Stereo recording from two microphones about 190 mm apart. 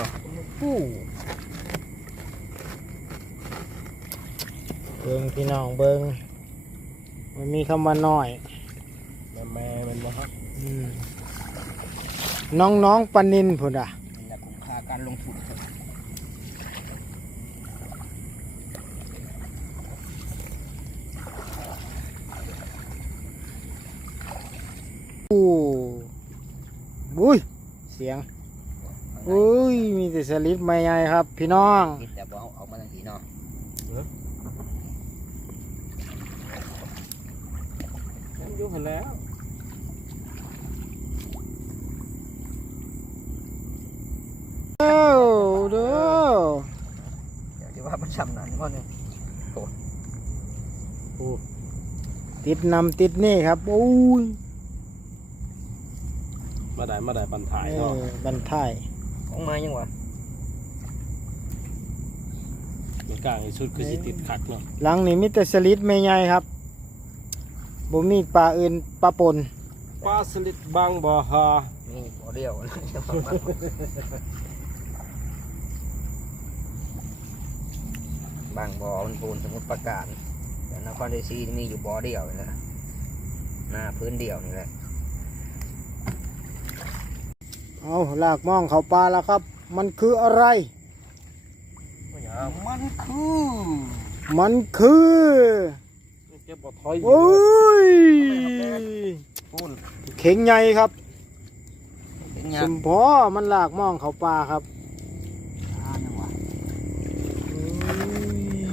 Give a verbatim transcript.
เบิ้งพี่น้องเบิ้งมันมีคำว่าน้อยแม่แม่เป็นบ่ครับน้องๆปานินพุ่นอ่ะอยากคุ้มค่าการลงทุนโอ้บุ้ยเสียงอุ้ยมีแต่สลิดใหญ่ๆครับพี่น้องแต่บ่เอามาทางพี่น้องนั่นอยู่หันแล้วโอ้เด้อเดี๋ยวที่ว่ามันช้ำหนักมั้งเนี่ยโอ้โหติดนำติดนี่ครับโอ้ยมาได้มาได้บันทายเนาะบันทายของมายังวะเป็นกลางอีสุดคือสิติดขัดเนาะหลังนี้มิตรสลิดไม่ใหญ่ครับบ่มีปลาอื่นปลาปนปลาสลิดบางบ่ฮานี่บ่เดียวบางบ่อมันปูนสมุทรปราการแต่นครศรีมีอยู่บ่อเดียวนะหน้าพื้นเดียวนี่แหละเอาลากมองเขาปลาแล้วครับมันคืออะไรมันคือมันคือโอ้ยเข่งใหญ่ครับสมพอมันลากมองเขาปลาครับ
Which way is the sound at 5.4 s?
Centre (ahead or behind).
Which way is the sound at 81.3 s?
40° left (ahead or behind).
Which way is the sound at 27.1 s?
10° right (ahead or behind).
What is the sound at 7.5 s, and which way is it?
A man's voice, centre (ahead or behind).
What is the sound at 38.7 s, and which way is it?
Speech, 35° right (ahead or behind).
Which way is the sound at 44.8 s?
Centre (ahead or behind).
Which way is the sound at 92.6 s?
15° left (ahead or behind).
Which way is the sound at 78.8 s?
10° left (ahead or behind).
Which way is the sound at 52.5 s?
10° right (ahead or behind).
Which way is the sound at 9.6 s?
35° right (ahead or behind).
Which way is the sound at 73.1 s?
40° right (ahead or behind).